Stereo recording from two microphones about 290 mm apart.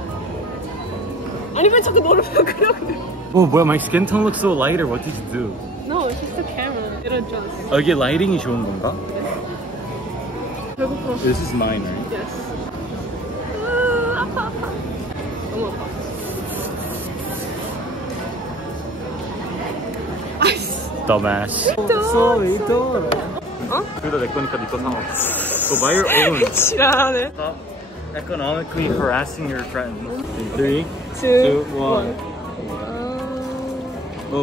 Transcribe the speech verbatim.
아니 왜 자꾸 너를 그러고? Oh, boy, my skin tone looks so lighter. What did you do? No, it's just the camera. It adjusts. 아, 이게 라이팅이 좋은 건가? 배고파. This is mine, right? Yes. 으, 아파 아파. 너무 아파. Dumbass. Sorry, door. 어? 둘 다 내 거니까 네 거 사 먹어. Go buy your own. 지랄하네. Stop economically harassing your friends. Three, two, two one.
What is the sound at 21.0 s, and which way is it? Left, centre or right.
Speech, centre.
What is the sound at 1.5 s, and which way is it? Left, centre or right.
Speech, left.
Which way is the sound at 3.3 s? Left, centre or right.
Centre.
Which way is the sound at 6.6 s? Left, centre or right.
Right.